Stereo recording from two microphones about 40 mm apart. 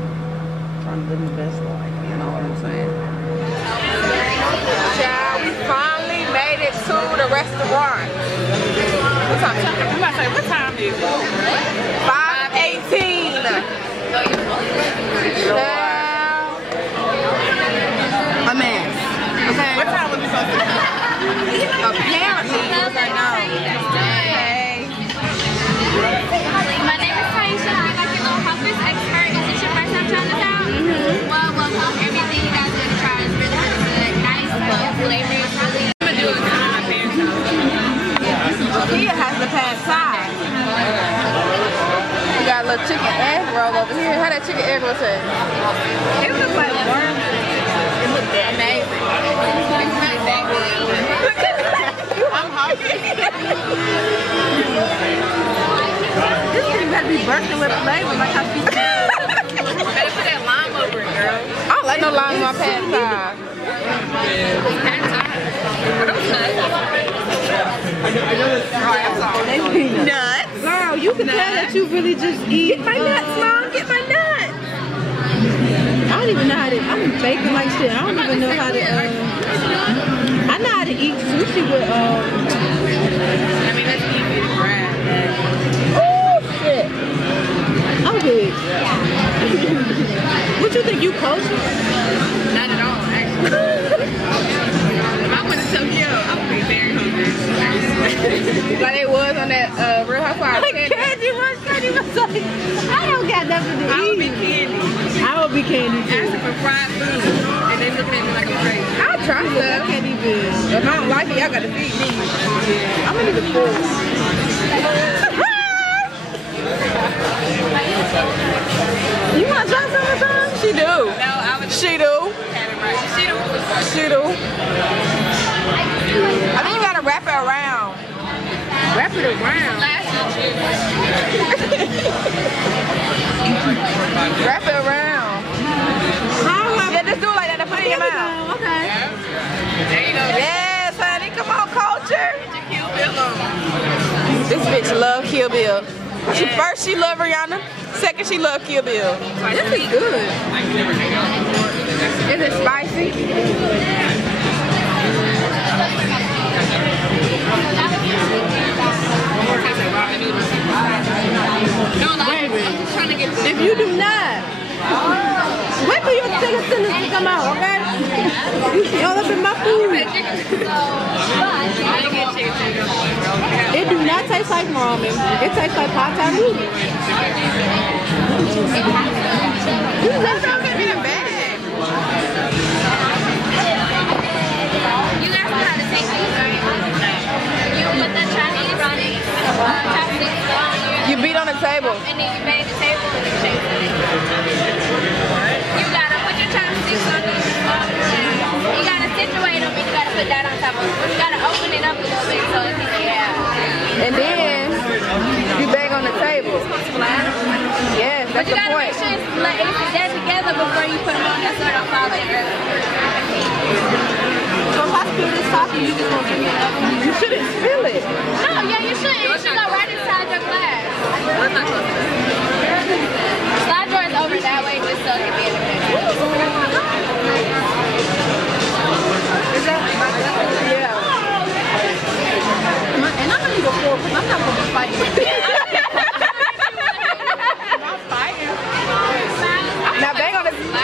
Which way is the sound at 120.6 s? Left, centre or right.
Centre.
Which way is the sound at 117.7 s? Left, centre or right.
Centre.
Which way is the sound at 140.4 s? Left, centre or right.
Centre.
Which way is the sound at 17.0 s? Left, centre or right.
Centre.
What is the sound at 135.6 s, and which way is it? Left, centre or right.
Chatter, centre.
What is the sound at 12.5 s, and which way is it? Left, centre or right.
Music, centre.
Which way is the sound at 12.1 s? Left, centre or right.
Centre.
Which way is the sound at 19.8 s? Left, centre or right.
Centre.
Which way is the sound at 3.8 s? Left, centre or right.
Centre.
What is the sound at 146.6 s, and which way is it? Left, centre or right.
Speech, centre.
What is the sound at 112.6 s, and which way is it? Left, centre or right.
Speech, centre.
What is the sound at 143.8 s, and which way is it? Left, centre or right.
Chatter, centre.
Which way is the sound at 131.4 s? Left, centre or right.
Centre.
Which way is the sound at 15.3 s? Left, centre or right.
Centre.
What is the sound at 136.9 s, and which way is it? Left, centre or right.
Chatter, right.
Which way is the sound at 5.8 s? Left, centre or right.
Centre.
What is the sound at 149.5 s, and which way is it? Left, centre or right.
Speech, centre.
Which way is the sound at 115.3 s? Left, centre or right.
Right.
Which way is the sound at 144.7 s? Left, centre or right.
Centre.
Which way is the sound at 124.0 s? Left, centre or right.
Centre.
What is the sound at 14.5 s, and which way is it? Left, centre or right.
Speech, centre.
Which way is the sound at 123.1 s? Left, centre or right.
Centre.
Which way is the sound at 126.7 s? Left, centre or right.
Centre.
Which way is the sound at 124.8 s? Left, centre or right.
Centre.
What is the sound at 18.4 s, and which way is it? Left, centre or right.
Chatter, centre.